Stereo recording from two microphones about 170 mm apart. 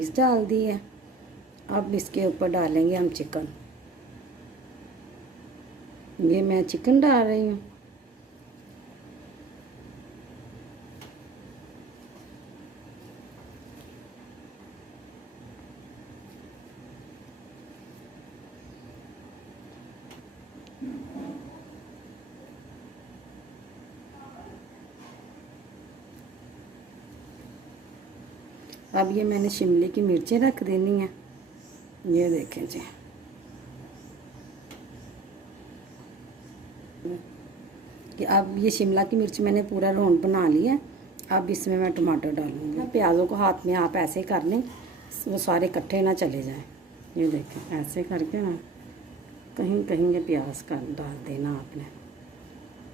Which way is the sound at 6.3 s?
65° right (ahead or behind).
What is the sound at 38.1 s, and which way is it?
A woman's voice, 65° right (ahead or behind).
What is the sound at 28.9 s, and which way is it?
Speech, 65° right (ahead or behind).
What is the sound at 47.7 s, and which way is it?
A woman's voice, 65° right (ahead or behind).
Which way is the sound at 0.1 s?
65° right (ahead or behind).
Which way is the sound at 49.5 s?
65° right (ahead or behind).